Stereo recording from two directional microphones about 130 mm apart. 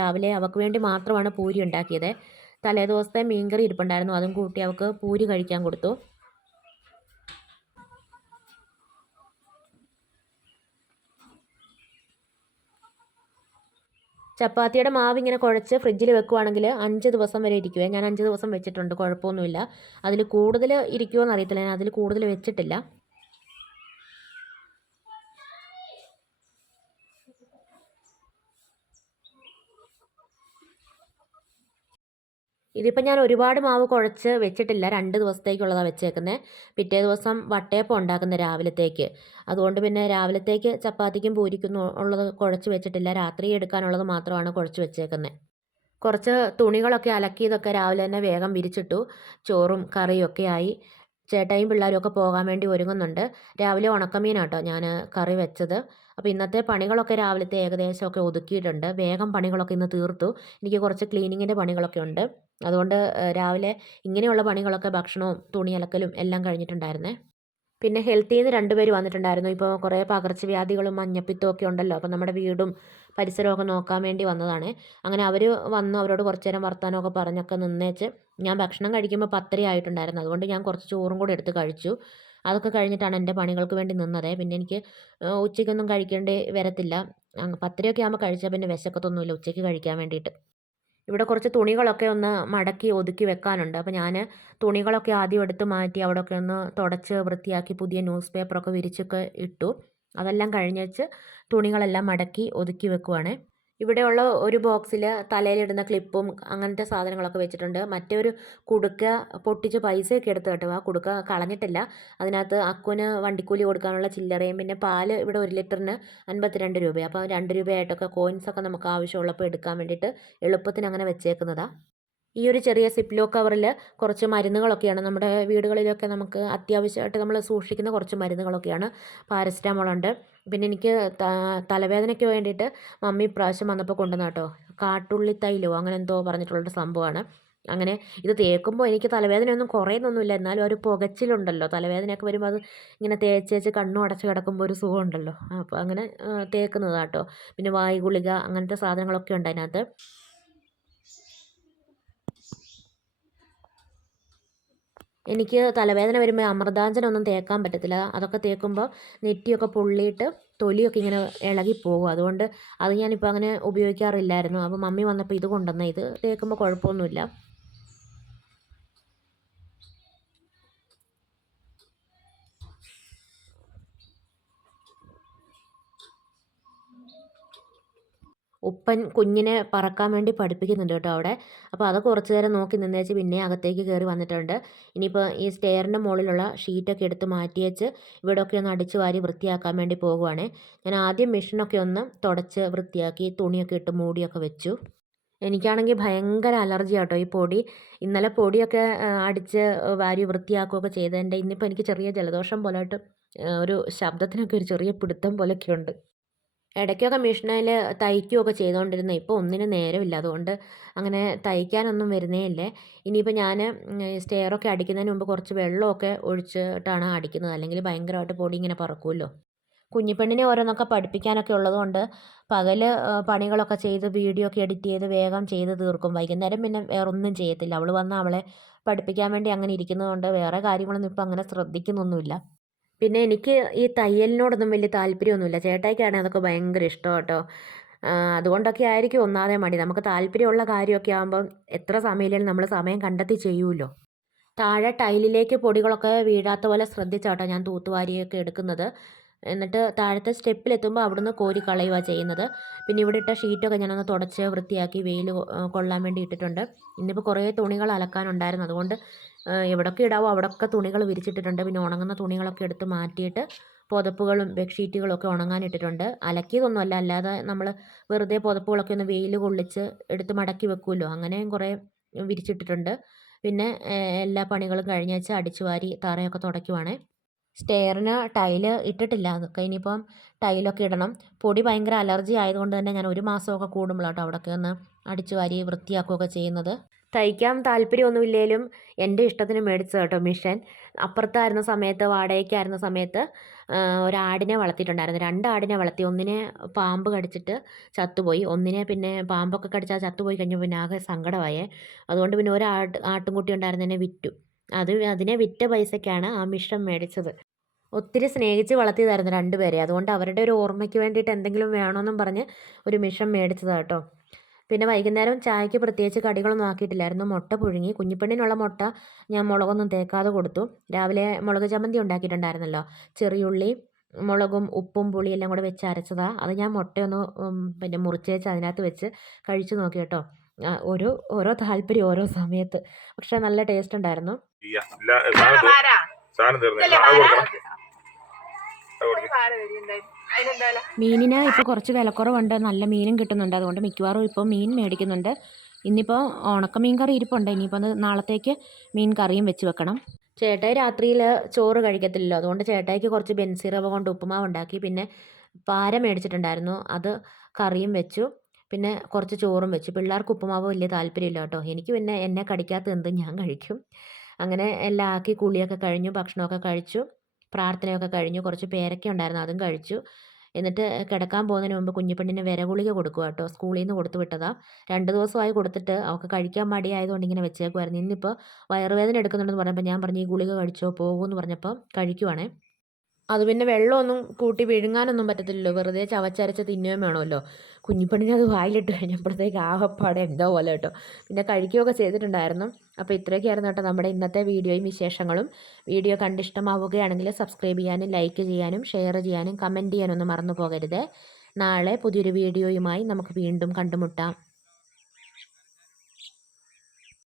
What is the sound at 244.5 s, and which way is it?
A woman's voice, 30° right (ahead or behind).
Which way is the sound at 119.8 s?
30° right (ahead or behind).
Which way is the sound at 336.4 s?
5° right (ahead or behind).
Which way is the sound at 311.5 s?
25° right (ahead or behind).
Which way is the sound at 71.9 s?
20° right (ahead or behind).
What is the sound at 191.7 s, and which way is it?
A woman's voice, 25° right (ahead or behind).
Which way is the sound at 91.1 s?
20° right (ahead or behind).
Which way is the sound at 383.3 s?
30° right (ahead or behind).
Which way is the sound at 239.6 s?
35° right (ahead or behind).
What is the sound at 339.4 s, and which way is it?
A woman's voice, 45° left (ahead or behind).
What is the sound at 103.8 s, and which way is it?
Speech, 20° right (ahead or behind).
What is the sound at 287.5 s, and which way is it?
A woman's voice, 20° right (ahead or behind).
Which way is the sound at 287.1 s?
15° right (ahead or behind).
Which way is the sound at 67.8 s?
20° right (ahead or behind).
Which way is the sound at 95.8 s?
20° right (ahead or behind).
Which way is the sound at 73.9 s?
30° right (ahead or behind).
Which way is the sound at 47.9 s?
25° right (ahead or behind).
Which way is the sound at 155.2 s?
30° right (ahead or behind).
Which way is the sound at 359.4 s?
25° right (ahead or behind).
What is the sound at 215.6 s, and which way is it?
A woman's voice, 30° right (ahead or behind).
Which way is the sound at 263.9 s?
20° right (ahead or behind).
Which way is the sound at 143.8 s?
35° right (ahead or behind).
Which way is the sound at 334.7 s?
5° left (ahead or behind).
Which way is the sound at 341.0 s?
35° right (ahead or behind).